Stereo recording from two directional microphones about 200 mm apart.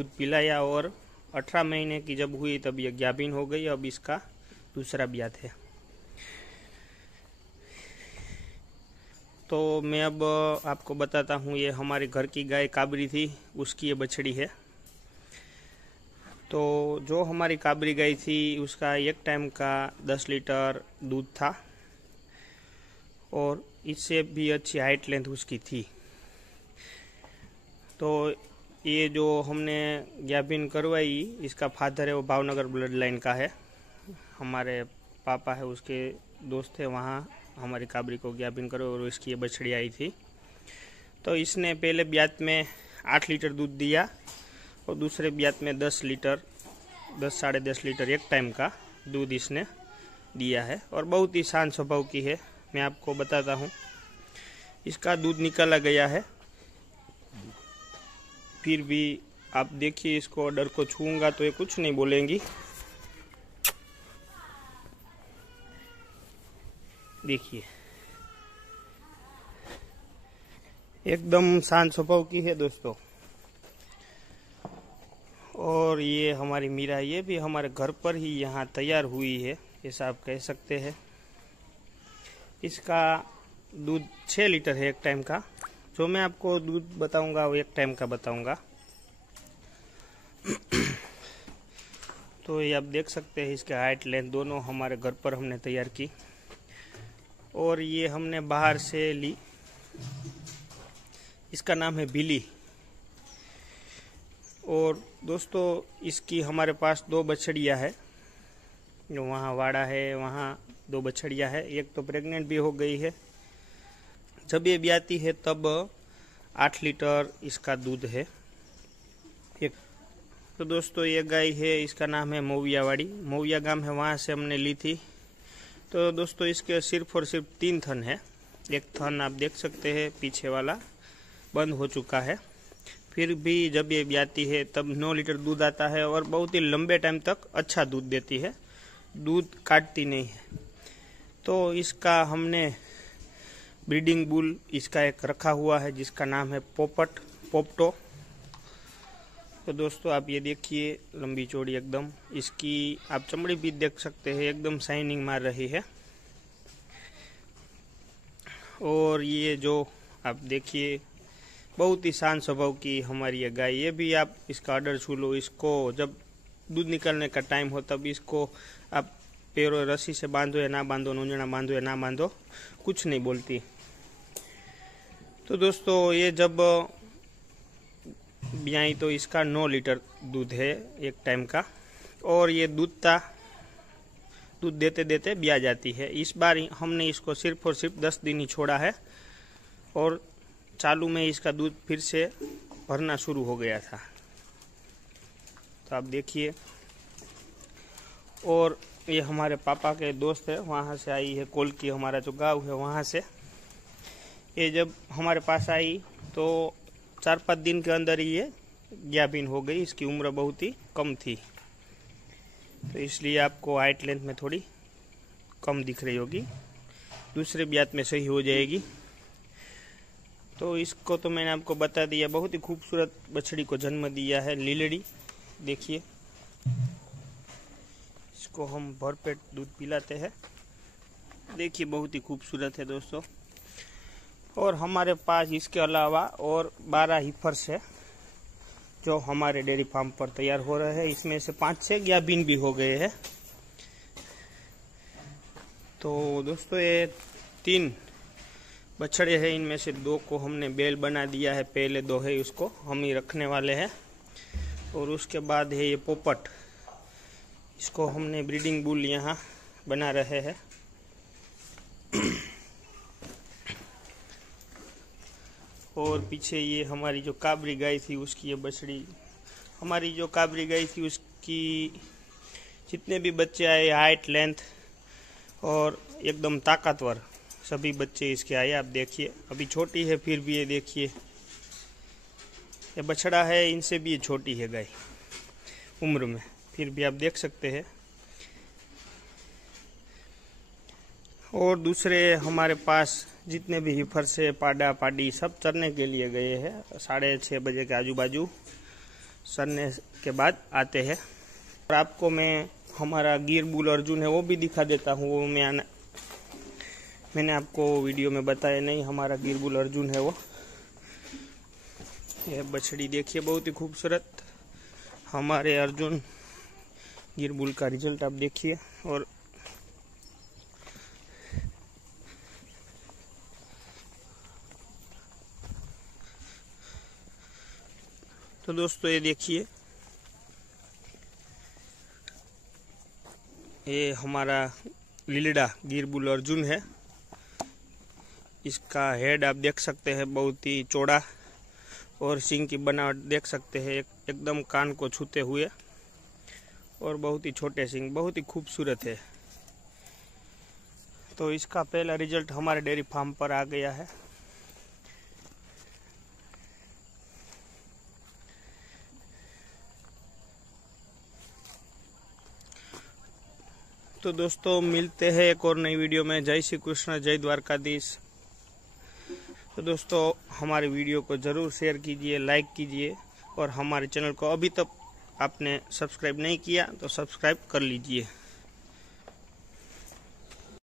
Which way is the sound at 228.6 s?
5° left (ahead or behind).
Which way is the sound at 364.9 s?
10° left (ahead or behind).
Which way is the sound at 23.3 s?
Centre (ahead or behind).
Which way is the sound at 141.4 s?
5° left (ahead or behind).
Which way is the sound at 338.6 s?
Centre (ahead or behind).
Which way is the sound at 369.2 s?
Centre (ahead or behind).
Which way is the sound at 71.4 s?
15° right (ahead or behind).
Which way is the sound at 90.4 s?
Centre (ahead or behind).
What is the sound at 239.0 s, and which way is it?
Speech, 15° right (ahead or behind).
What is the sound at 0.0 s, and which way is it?
Speech, centre (ahead or behind).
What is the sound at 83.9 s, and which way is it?
A man's voice, 5° right (ahead or behind).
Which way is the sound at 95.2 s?
Centre (ahead or behind).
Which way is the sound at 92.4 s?
Centre (ahead or behind).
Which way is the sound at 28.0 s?
Centre (ahead or behind).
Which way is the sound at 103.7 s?
Centre (ahead or behind).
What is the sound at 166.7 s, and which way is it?
A man's voice, 5° right (ahead or behind).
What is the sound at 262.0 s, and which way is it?
Throat clearing, 10° right (ahead or behind).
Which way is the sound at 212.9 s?
5° right (ahead or behind).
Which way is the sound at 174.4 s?
50° right (ahead or behind).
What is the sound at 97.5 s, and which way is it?
Speech, centre (ahead or behind).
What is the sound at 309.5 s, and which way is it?
Speech, 15° right (ahead or behind).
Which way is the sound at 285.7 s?
Centre (ahead or behind).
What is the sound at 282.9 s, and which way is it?
Speech, centre (ahead or behind).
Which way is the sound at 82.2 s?
Centre (ahead or behind).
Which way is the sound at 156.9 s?
5° right (ahead or behind).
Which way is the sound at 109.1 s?
Centre (ahead or behind).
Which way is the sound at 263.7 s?
5° left (ahead or behind).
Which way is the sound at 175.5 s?
Centre (ahead or behind).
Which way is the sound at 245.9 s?
5° right (ahead or behind).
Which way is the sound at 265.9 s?
5° left (ahead or behind).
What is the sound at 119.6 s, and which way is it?
Speech, 10° right (ahead or behind).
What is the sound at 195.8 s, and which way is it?
Speech, centre (ahead or behind).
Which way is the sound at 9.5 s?
Centre (ahead or behind).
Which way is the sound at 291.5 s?
5° right (ahead or behind).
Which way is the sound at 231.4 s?
Centre (ahead or behind).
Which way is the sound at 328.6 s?
Centre (ahead or behind).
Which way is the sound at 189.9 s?
5° right (ahead or behind).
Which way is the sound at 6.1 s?
10° left (ahead or behind).